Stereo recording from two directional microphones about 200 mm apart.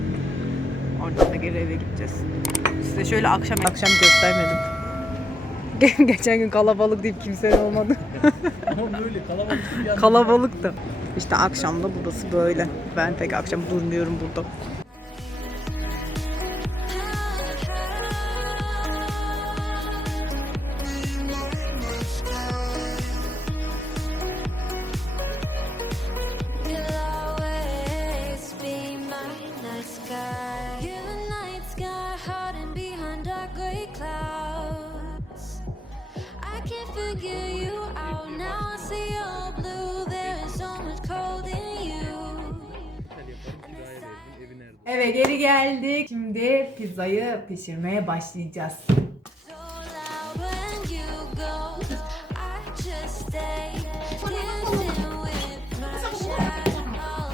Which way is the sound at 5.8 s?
Centre (ahead or behind).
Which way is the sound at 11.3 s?
20° right (ahead or behind).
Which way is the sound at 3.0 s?
Centre (ahead or behind).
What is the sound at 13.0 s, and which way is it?
Speech, 5° right (ahead or behind).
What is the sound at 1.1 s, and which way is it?
Speech, centre (ahead or behind).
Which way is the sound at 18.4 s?
10° left (ahead or behind).